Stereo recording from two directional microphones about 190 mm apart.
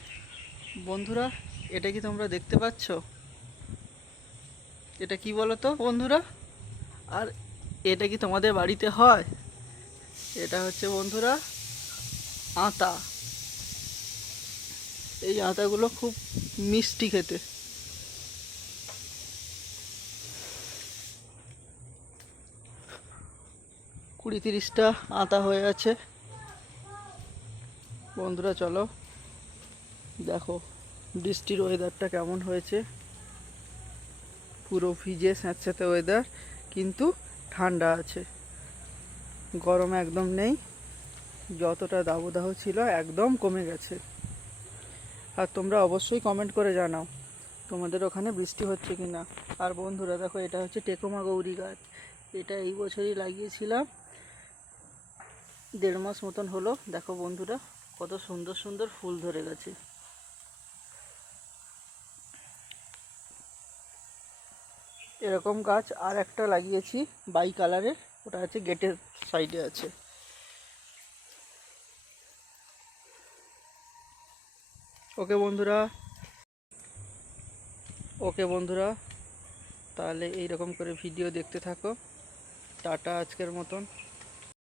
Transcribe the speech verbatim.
বন্ধুরা এটা কি তোমরা দেখতে পাচ্ছ? এটা কি বলো তো বন্ধুরা? আর এটা কি তোমাদের বাড়িতে হয়? এটা হচ্ছে বন্ধুরা আতা। এই আতাগুলো খুব মিষ্টি খেতে। কুড়ি তিরিশটা আতা হয়ে আছে বন্ধুরা। চলো দেখো বৃষ্টির ওয়েদারটা কেমন হয়েছে, পুরো ভিজে স্যাঁতস্যাঁতে ওয়েদার, কিন্তু ঠান্ডা আছে, গরম একদম নেই। যতটা দাবদাহ ছিল একদম কমে গেছে। আর তোমরা অবশ্যই কমেন্ট করে জানাও তোমাদের ওখানে বৃষ্টি হচ্ছে কি না। আর বন্ধুরা দেখো এটা হচ্ছে টেকোমা গৌরী গাছ। এটা এই বছরই লাগিয়েছিলাম, দেড় মাস মতন হলো। দেখো বন্ধুরা কত সুন্দর সুন্দর ফুল ধরে গেছে। এরকম গাছ আর একটা লাগিয়েছি বাই কালারের, ওটা আছে গেটের সাইডে আছে। ওকে বন্ধুরা, ওকে বন্ধুরা তাহলে এইরকম করে ভিডিও দেখতে থাকো। টাটা আজকের মতন।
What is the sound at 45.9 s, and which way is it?
Speech, 25° right (ahead or behind).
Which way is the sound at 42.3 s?
20° right (ahead or behind).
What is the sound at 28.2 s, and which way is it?
Speech, 10° right (ahead or behind).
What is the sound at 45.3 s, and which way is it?
Speech, centre (ahead or behind).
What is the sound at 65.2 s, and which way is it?
Speech, 15° right (ahead or behind).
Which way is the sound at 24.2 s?
5° right (ahead or behind).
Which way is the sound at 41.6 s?
10° right (ahead or behind).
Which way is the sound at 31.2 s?
10° right (ahead or behind).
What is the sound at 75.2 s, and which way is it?
Speech, 5° right (ahead or behind).